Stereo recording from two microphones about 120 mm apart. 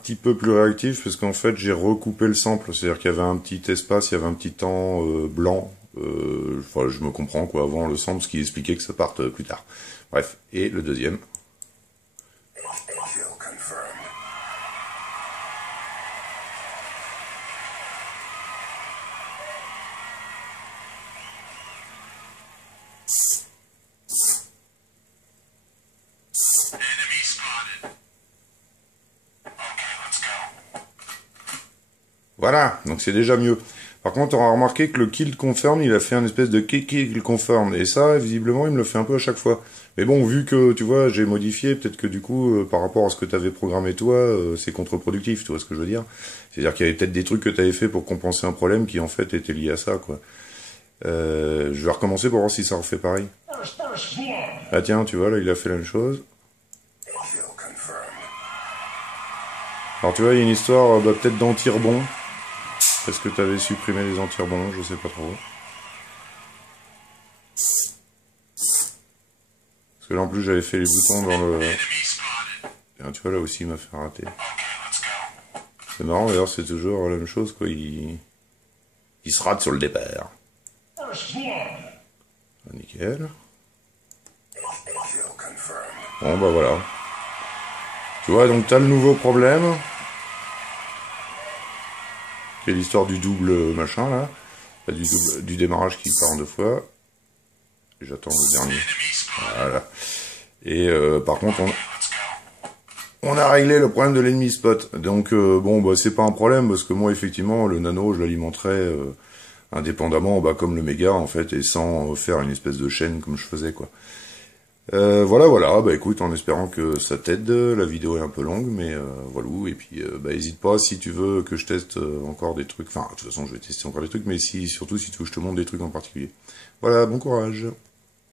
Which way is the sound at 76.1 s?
10° left (ahead or behind).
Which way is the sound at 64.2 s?
10° left (ahead or behind).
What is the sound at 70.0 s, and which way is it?
Speech, 10° left (ahead or behind).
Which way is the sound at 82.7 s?
10° left (ahead or behind).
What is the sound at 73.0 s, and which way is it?
Chicken, 10° left (ahead or behind).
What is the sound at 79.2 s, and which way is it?
A woman's voice, 10° left (ahead or behind).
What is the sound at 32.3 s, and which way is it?
Speech, 10° left (ahead or behind).